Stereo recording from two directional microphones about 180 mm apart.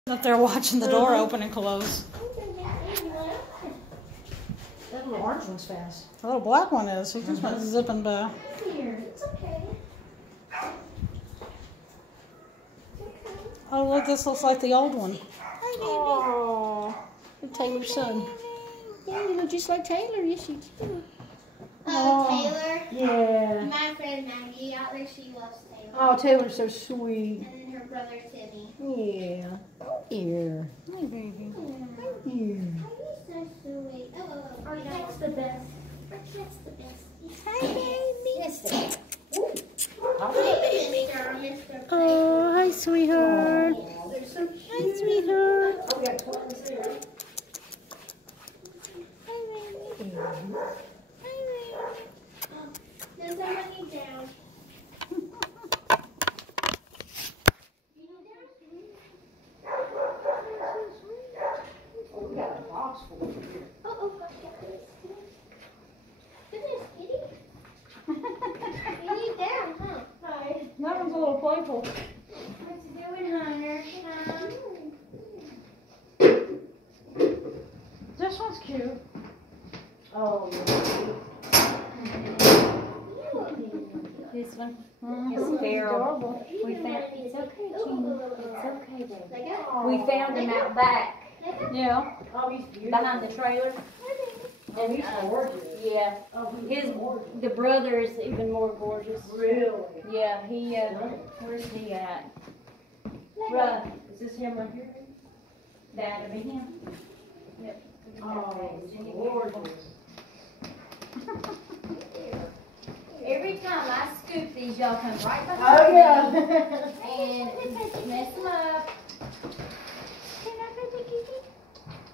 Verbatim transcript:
Up there watching the door open and close. That little orange one's fast. The little black one is. He just went zipping by. Here, it's okay. Oh, look, this looks like the old one. Hi, baby. Oh, Taylor's son. Yeah, you look just like Taylor. Yes, you do. Oh, Taylor? Yeah. My friend Maggie out there, she loves Taylor. Oh, Taylor's so sweet. And then her brother Timmy. Yeah. Here. Hi, baby. Yeah. Here. So sweet. Oh, oh, oh. Our cat's the best. Our cat's the best. Hi, baby. Yes, oh, hi, sweetheart. Oh, they're so cute. Hi, sweetheart. Oh, we got twins there. Hi, baby. Hi, baby. Oh, there's somebody down. Oh, we got a box full of here. Oh, oh, gosh, yeah. Isn't it Kitty? You need down, huh? Hi. That one's a little playful. What's it doing, Hunter? Um, this one's cute. Oh, this one. Mm-hmm. It's feral. We found it's okay, Jean. It's okay, baby. We found him out back. Yeah. Oh, he's beautiful. Behind the trailer. Oh, he's gorgeous. Yeah. Oh, his the brother is even more gorgeous. Really? Yeah. He. Uh, where's he at? Right. Is this him right here? That'll be him. Yep. Oh, he's gorgeous. Every time I scoop these, y'all come right behind oh, yeah. me and mess them up.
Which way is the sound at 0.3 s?
5° right (ahead or behind).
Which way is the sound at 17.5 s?
20° left (ahead or behind).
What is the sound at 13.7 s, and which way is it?
A woman's voice, 30° left (ahead or behind).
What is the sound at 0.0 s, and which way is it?
Speech, 20° right (ahead or behind).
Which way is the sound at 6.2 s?
20° left (ahead or behind).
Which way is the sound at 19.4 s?
35° left (ahead or behind).